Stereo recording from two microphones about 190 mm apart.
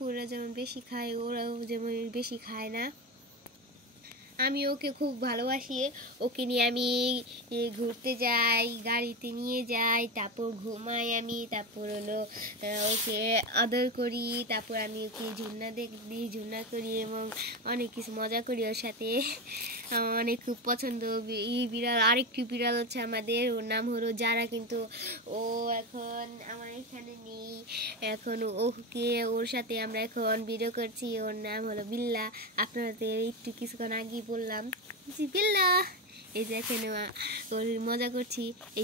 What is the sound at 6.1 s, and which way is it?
Speech, 55° right (ahead or behind).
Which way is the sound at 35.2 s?
60° right (ahead or behind).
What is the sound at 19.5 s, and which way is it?
Speech, 55° right (ahead or behind).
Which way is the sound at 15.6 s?
50° right (ahead or behind).